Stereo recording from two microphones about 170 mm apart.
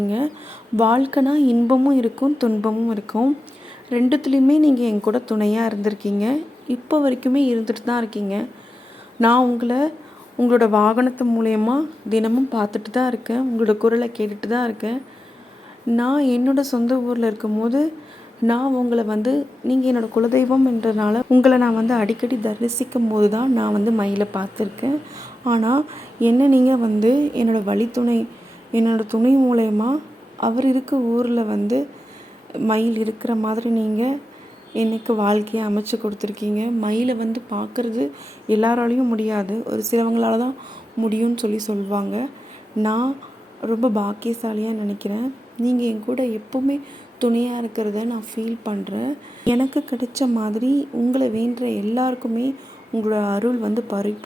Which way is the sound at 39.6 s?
20° right (ahead or behind).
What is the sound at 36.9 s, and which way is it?
Speech, 55° right (ahead or behind).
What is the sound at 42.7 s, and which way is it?
A woman's voice, 20° right (ahead or behind).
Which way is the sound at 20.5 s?
Centre (ahead or behind).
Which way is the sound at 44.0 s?
35° right (ahead or behind).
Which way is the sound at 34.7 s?
40° right (ahead or behind).